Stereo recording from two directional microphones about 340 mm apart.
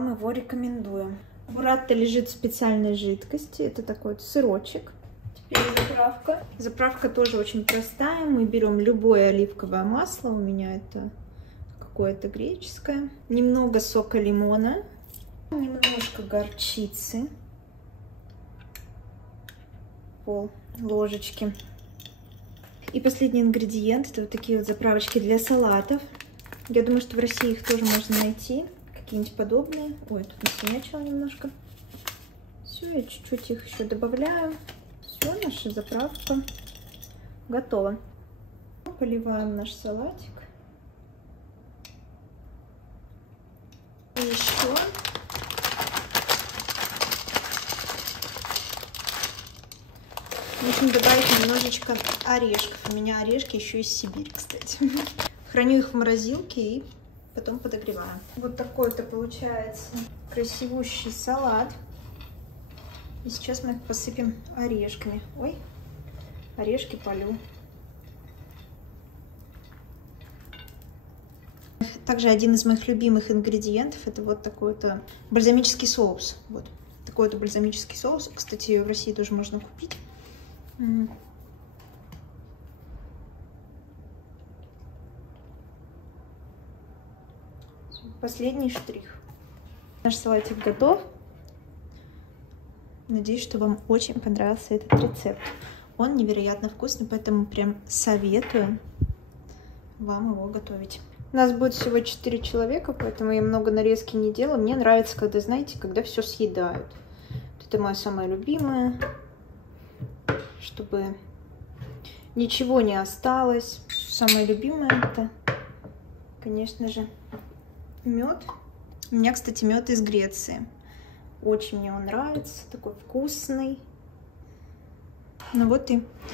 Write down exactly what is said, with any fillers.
Его рекомендую. У Буратто лежит в специальной жидкости. Это такой вот сырочек. Теперь заправка. Заправка тоже очень простая. Мы берем любое оливковое масло. У меня это какое-то греческое. Немного сока лимона. Немножко горчицы. Пол ложечки. И последний ингредиент. Это вот такие вот заправочки для салатов. Я думаю, что в России их тоже можно найти. Какие-нибудь подобные. Ой, тут насемячила немножко. Все, я чуть-чуть их еще добавляю. Все, наша заправка готова. Поливаем наш салатик. И еще нужно добавить немножечко орешков. У меня орешки еще из Сибири, кстати. Храню их в морозилке и потом подогреваю. Вот такой-то получается красивущий салат. И сейчас мы их посыпем орешками. Ой, орешки полю. Также один из моих любимых ингредиентов — это вот такой-то бальзамический соус. Вот такой-то бальзамический соус. Кстати, в России тоже можно купить. Последний штрих. Наш салатик готов. Надеюсь, что вам очень понравился этот рецепт. Он невероятно вкусный, поэтому прям советую вам его готовить. У нас будет всего четыре человека, поэтому я много нарезки не делаю. Мне нравится, когда, знаете, когда все съедают. Это моя самая любимая. Чтобы ничего не осталось. Самое любимое — это, конечно же, мед. У меня, кстати, мед из Греции. Очень мне он нравится, такой вкусный. Ну вот и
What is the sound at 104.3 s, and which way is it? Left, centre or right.
A woman's voice, centre.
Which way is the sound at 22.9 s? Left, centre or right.
Centre.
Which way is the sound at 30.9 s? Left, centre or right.
Centre.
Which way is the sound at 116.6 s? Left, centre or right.
Left.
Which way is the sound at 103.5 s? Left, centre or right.
Centre.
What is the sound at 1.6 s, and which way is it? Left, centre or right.
A woman's voice, centre.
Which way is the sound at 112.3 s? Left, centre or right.
Centre.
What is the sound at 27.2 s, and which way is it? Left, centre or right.
Speech, right.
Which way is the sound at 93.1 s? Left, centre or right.
Centre.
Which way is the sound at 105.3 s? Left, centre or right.
Centre.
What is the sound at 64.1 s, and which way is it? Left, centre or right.
A woman's voice, left.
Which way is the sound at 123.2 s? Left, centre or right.
Left.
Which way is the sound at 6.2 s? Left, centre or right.
Centre.